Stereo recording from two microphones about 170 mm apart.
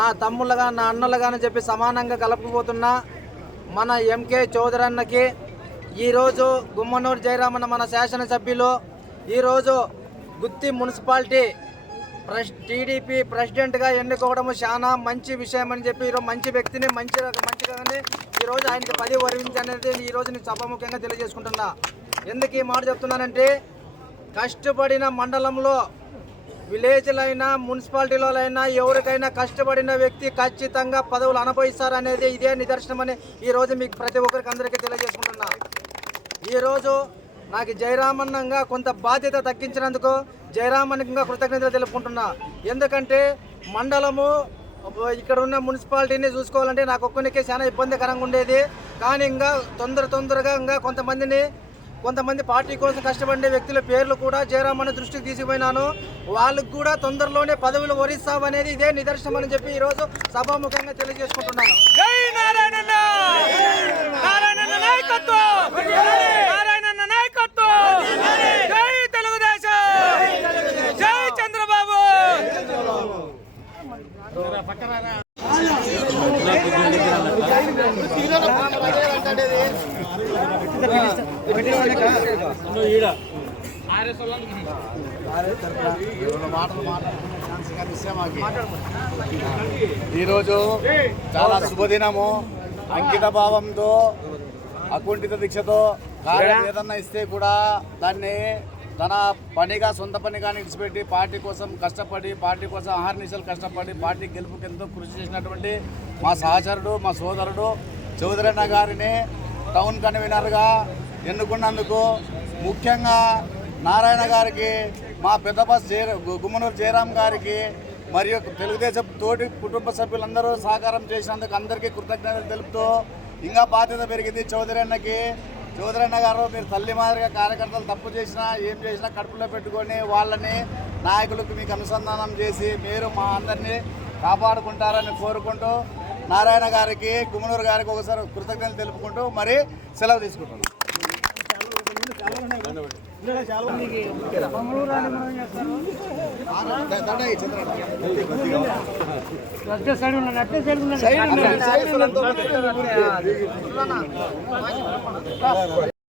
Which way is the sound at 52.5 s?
Centre (ahead or behind).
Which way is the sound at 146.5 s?
30° left (ahead or behind).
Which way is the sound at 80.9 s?
25° left (ahead or behind).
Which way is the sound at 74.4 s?
70° right (ahead or behind).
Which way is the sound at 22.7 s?
50° right (ahead or behind).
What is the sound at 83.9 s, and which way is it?
Vehicle, 70° left (ahead or behind).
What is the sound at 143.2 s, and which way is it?
A man's voice, 60° right (ahead or behind).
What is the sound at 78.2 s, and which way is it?
Chatter, 30° right (ahead or behind).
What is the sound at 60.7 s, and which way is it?
Speech, 25° left (ahead or behind).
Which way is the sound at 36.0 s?
25° left (ahead or behind).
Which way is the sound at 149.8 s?
10° left (ahead or behind).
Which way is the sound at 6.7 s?
Centre (ahead or behind).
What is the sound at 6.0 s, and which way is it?
Speech, 25° left (ahead or behind).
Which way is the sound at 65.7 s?
10° left (ahead or behind).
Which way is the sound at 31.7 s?
25° left (ahead or behind).